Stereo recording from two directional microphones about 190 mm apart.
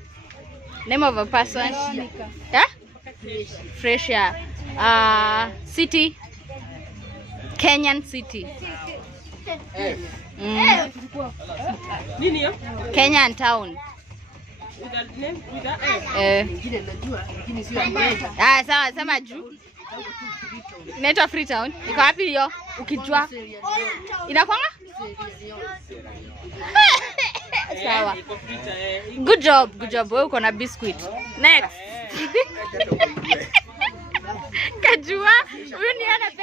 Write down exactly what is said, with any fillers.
Name of a person? Yeah? Fresh, yeah. Uh, city? Kenyan city. Mm. Kenyan town. Eh. Ah, sawa, sema juu. Inaitwa Freetown. Iko wapi hiyo? Ukijua. Inakwanga? Sawa. Good job, good job. Wewe uko na biscuit. Next. Kajua, huyu ni ana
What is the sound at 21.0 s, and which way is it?
A woman's voice, centre (ahead or behind).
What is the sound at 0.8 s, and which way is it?
A woman's voice, 5° right (ahead or behind).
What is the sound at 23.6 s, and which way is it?
A child's voice, 35° left (ahead or behind).